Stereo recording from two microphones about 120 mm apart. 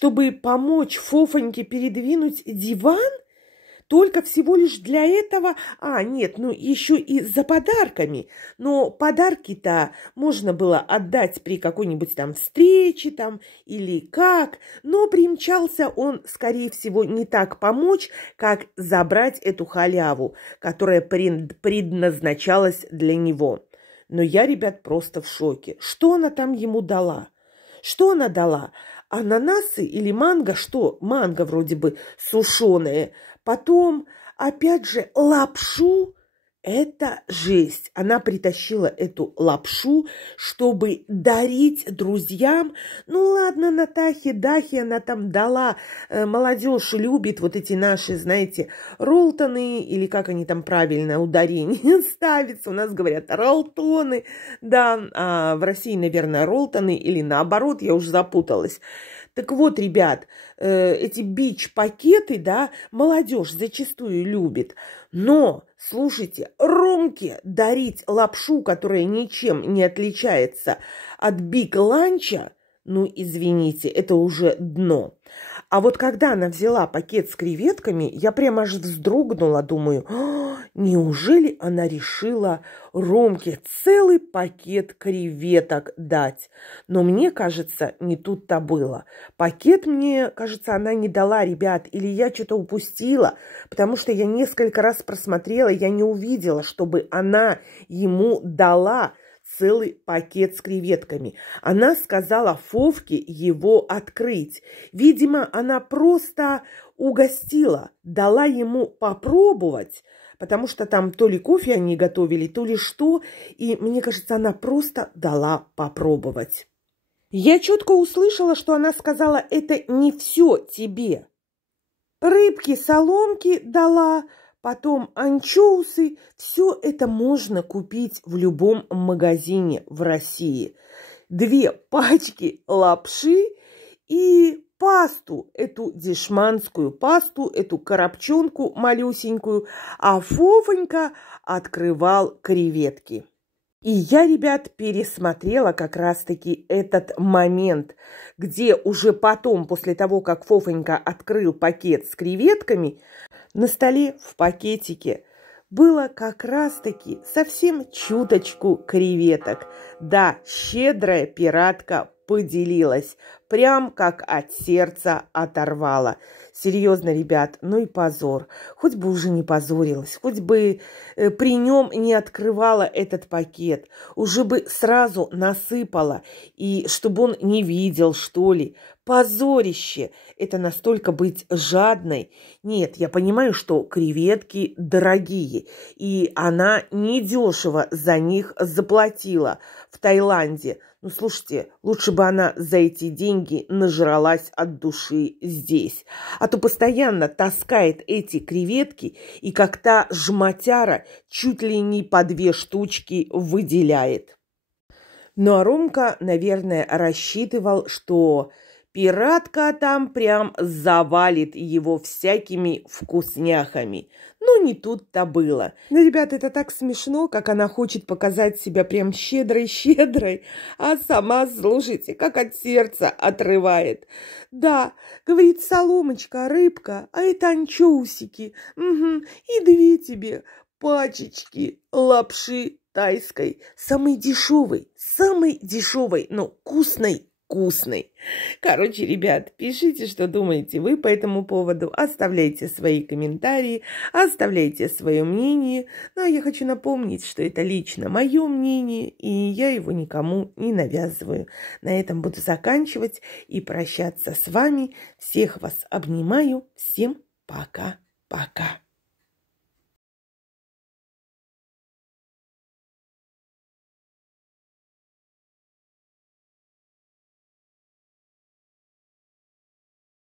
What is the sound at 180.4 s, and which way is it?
Speech, 40° left (ahead or behind).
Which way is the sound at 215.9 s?
30° left (ahead or behind).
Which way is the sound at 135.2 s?
30° left (ahead or behind).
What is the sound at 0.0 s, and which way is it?
Speech, 40° left (ahead or behind).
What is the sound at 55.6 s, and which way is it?
Speech, 40° left (ahead or behind).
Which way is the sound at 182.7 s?
30° left (ahead or behind).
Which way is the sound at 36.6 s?
35° left (ahead or behind).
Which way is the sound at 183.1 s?
20° left (ahead or behind).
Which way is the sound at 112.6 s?
35° left (ahead or behind).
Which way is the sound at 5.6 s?
35° left (ahead or behind).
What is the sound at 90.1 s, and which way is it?
Speech, 20° left (ahead or behind).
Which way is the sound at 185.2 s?
30° left (ahead or behind).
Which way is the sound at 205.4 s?
45° left (ahead or behind).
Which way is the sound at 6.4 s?
40° left (ahead or behind).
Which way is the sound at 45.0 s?
35° left (ahead or behind).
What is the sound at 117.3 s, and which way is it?
A woman's voice, 45° left (ahead or behind).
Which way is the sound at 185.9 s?
20° left (ahead or behind).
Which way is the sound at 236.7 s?
30° left (ahead or behind).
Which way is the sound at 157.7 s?
35° left (ahead or behind).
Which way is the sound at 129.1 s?
35° left (ahead or behind).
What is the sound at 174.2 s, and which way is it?
Speech, 30° left (ahead or behind).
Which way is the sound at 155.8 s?
25° left (ahead or behind).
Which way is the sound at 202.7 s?
50° left (ahead or behind).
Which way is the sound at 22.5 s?
25° left (ahead or behind).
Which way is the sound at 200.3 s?
45° left (ahead or behind).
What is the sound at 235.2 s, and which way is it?
Speech, 20° left (ahead or behind).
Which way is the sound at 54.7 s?
20° left (ahead or behind).